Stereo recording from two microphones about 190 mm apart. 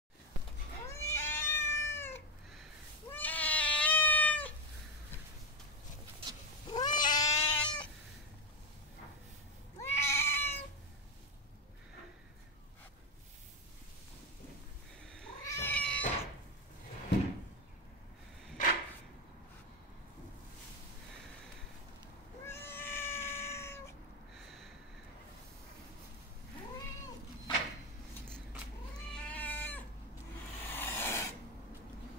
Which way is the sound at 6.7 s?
20° left (ahead or behind).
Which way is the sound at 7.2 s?
35° left (ahead or behind).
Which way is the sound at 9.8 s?
15° left (ahead or behind).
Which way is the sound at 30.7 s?
10° left (ahead or behind).